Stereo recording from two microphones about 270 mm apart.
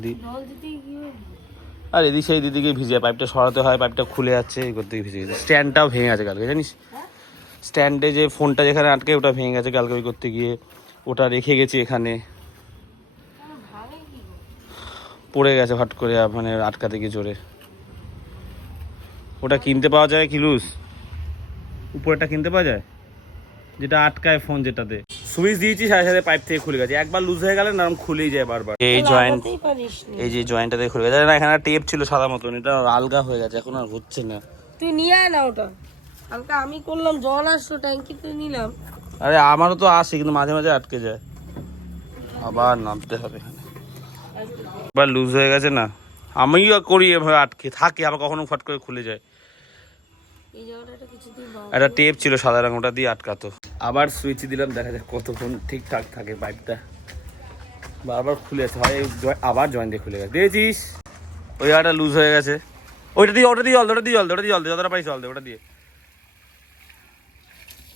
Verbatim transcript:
আর এদিক সেই দিদিকে ভিজে পাইপটা সরাতে হয়, পাইপটা খুলে যাচ্ছে, এই করতে ভিজে গেছে। স্ট্যান্ডটাও ভেঙে গেছে কালকে, জানিস স্ট্যান্ডে যে ফোনটা যেখানে আটকে ওটা ভেঙে গেছে কালকে ওই করতে গিয়ে, ওটা রেখে গেছি এখানে, পড়ে গেছে হট করে মানে আটকাতে গিয়ে জোরে। ওটা কিনতে পাওয়া যায় কি লুজ, উপরেটা কিনতে পাওয়া যায় যেটা আটকায় ফোন, যেটাতে সুইচ দিয়েছি সাথে সাথে পাইপ থেকে খুলে গেছে। একবার লুজ হয়ে গেলে নরম খুলেই যায় বারবার। এই জয়েন্ট, এই যে জয়েন্টটাতে খুলে গেছে না, এখানে টেপ ছিল সাদা মতন, এটা আলগা হয়ে গেছে, এখন আর হচ্ছে না। তুই নিয়ে আয় না ওটা, হালকা আমি করলাম, জল আসলো ট্যাঙ্কিতে নিলাম। আরে আমারও তো আসে কিন্তু মাঝে মাঝে আটকে যায়, আবার নামতে হবে এখানে। এবার লুজ হয়ে গেছে না, আমিও করি এভাবে আটকে থাকে, আবার কখনো ফট করে খুলে যায়। একটা টেপ ছিল সাদা রঙ, ওটা দিয়ে আটকাতো। আবার সুইচ দিলাম, দেখা যাক কতক্ষণ ঠিকঠাক থাকে পাইপটা। বারবার খুলে আছে, হয় আবার জয়েন্ট দিয়ে খুলে গেছে, দেখেছিস ওই জায়গাটা লুজ হয়ে গেছে। ওইটা দিয়ে ওটা দিয়ে জল দে, ওটা দিয়ে জল দে, ওটা দিয়ে জল দে, যতটা পাইস জল দে, ওটা দিয়ে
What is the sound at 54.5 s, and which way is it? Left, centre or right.
Speech, centre.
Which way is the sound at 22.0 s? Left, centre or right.
Centre.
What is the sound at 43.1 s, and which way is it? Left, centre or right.
A man's voice, centre.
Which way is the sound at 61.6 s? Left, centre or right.
Centre.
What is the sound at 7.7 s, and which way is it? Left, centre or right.
Speech, centre.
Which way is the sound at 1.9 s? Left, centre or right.
Centre.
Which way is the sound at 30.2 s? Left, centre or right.
Centre.